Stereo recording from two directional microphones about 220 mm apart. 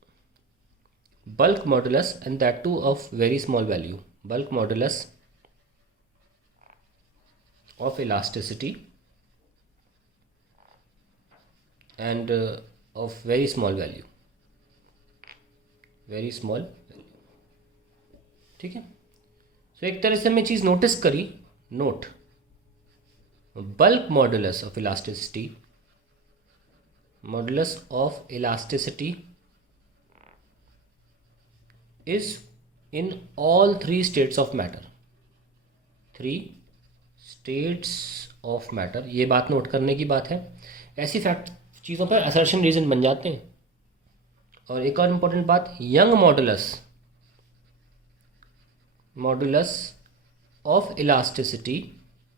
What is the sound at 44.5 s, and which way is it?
Speech, 40° right (ahead or behind).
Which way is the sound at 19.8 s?
40° right (ahead or behind).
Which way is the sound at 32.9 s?
40° right (ahead or behind).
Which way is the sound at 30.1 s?
30° right (ahead or behind).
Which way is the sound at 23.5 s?
40° right (ahead or behind).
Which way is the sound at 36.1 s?
40° right (ahead or behind).